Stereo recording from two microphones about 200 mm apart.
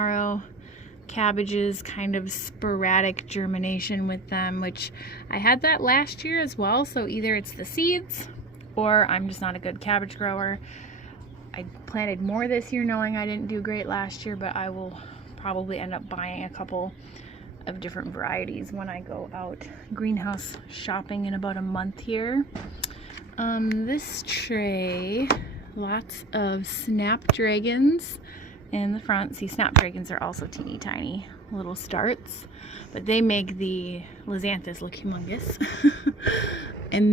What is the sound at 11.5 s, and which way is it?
A woman's voice, 15° left (ahead or behind).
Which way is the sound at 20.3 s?
25° left (ahead or behind).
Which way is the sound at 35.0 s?
65° left (ahead or behind).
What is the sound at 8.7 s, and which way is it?
A woman's voice, 30° left (ahead or behind).